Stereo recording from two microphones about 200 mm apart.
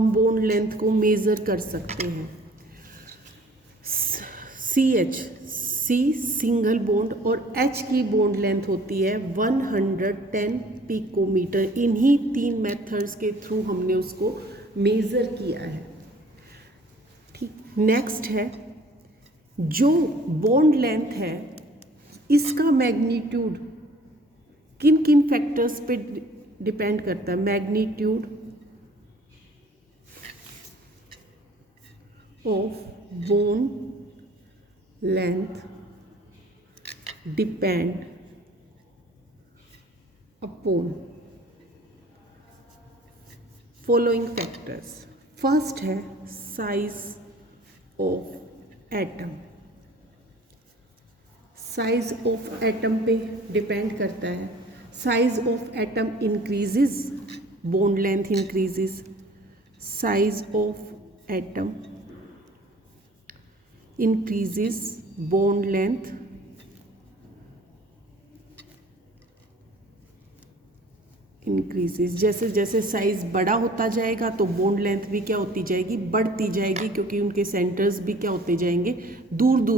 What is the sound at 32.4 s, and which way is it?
A woman's voice, 50° right (ahead or behind).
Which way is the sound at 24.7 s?
50° right (ahead or behind).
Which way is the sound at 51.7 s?
55° right (ahead or behind).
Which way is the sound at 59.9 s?
45° right (ahead or behind).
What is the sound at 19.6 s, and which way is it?
Speech, 45° right (ahead or behind).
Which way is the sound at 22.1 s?
50° right (ahead or behind).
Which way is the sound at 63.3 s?
45° right (ahead or behind).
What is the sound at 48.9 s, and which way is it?
A woman's voice, 50° right (ahead or behind).